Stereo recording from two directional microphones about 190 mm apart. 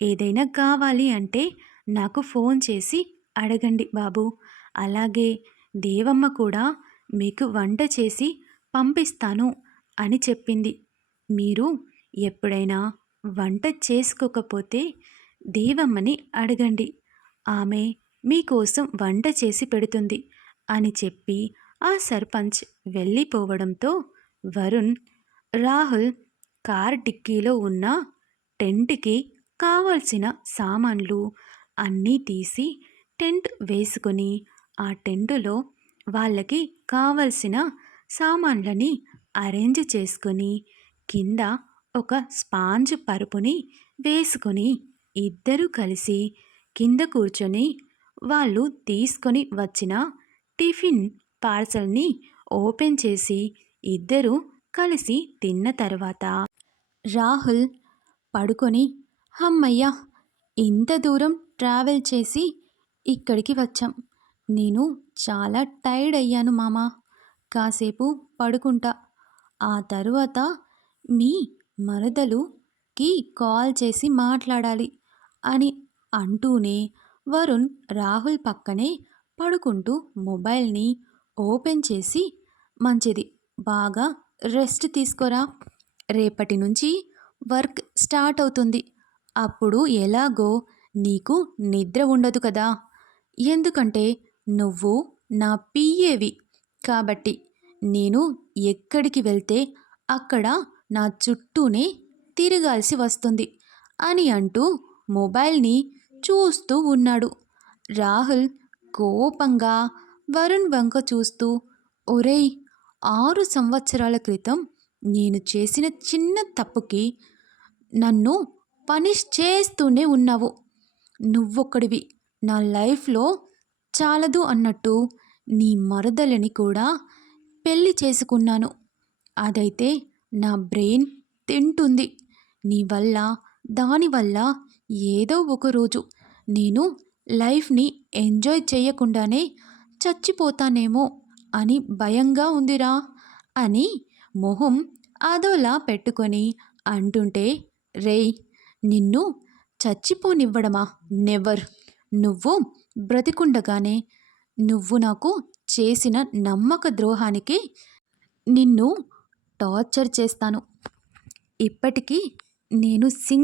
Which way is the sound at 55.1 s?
10° right (ahead or behind).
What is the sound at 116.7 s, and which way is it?
A woman's voice, 40° right (ahead or behind).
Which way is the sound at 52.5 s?
35° right (ahead or behind).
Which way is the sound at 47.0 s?
30° right (ahead or behind).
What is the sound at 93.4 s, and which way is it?
A woman's voice, 40° right (ahead or behind).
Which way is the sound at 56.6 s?
40° right (ahead or behind).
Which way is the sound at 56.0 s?
30° right (ahead or behind).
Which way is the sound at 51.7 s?
20° right (ahead or behind).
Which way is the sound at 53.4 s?
15° left (ahead or behind).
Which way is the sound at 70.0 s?
40° right (ahead or behind).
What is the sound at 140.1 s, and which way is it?
A woman's voice, 40° right (ahead or behind).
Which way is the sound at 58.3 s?
40° right (ahead or behind).